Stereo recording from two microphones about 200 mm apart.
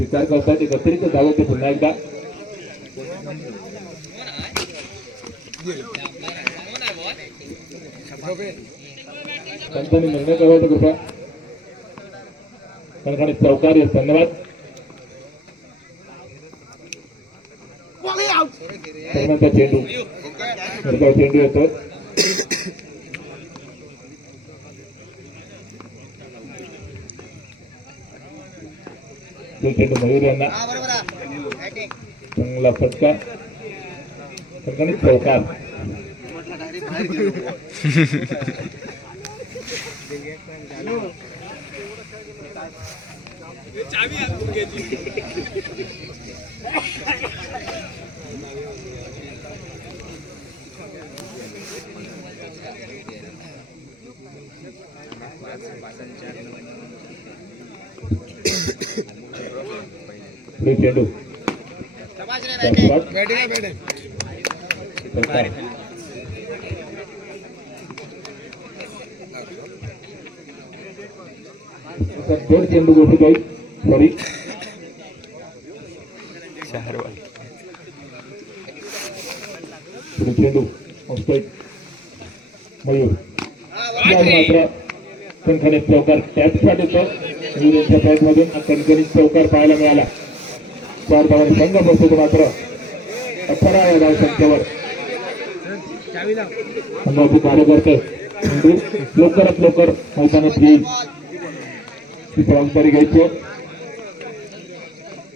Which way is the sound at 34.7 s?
35° left (ahead or behind).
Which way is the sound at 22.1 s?
45° right (ahead or behind).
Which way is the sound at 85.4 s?
35° left (ahead or behind).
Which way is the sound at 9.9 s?
30° left (ahead or behind).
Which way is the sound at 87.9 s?
45° left (ahead or behind).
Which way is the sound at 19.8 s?
55° right (ahead or behind).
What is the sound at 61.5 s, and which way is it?
Basketball bounce, 15° right (ahead or behind).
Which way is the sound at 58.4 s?
50° right (ahead or behind).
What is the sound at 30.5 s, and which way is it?
Speech, 55° right (ahead or behind).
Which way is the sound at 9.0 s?
40° right (ahead or behind).